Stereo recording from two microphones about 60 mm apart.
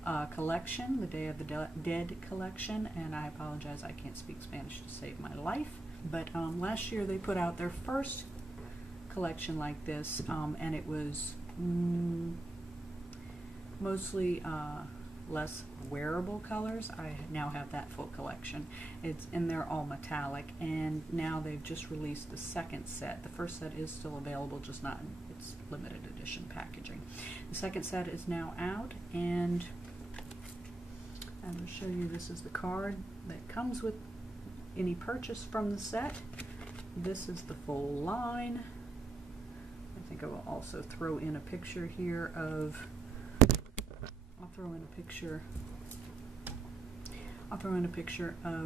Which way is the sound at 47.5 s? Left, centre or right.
Centre.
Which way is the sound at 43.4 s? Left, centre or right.
Right.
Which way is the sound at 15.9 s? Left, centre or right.
Centre.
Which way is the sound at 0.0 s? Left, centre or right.
Left.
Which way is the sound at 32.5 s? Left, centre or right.
Left.